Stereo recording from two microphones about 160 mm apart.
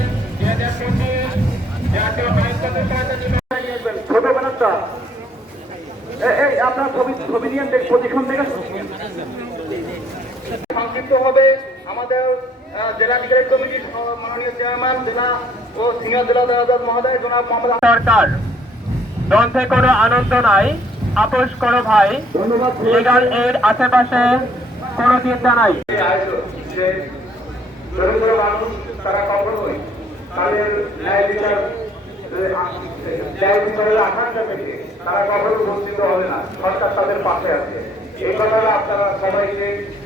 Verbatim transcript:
ছোট বানাচ্ছা এই আপনার ছবি ছবি নিয়ে প্রতিক্ষণ থেকে সংক্ষিপ্ত হবে আমাদের জেলা নির্বাহী কমিটির মাননীয় চেয়ারম্যান জেলা ও সিনিয়র জেলা জজ মহোদয় জনাব মোহাম্মদ সরকার। দ্বন্দ্বে কোনো আনন্দ নাই, আপোষ করো ভাই, লিগাল এর আশেপাশে কোনো চিন্তা নাই। তারা কখনোই তাদের ন্যায় বিচার ন্যায় বিচারের আকাঙ্ক্ষা থেকে তারা কখনো বঞ্চিত হবে না। সরকার তাদের পাশে আছে, এই কথাটা আপনারা সবাইকে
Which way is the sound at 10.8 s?
30° left (ahead or behind).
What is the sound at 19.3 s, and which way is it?
A man's voice, 5° right (ahead or behind).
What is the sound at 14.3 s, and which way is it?
A man's voice, 30° left (ahead or behind).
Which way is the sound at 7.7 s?
10° right (ahead or behind).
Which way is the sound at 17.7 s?
5° right (ahead or behind).